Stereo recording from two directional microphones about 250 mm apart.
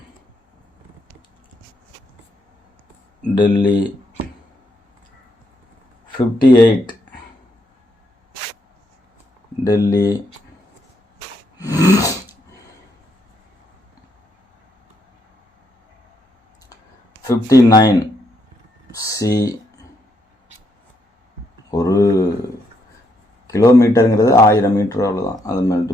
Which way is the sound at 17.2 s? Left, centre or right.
Centre.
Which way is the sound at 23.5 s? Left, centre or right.
Centre.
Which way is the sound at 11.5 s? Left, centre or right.
Centre.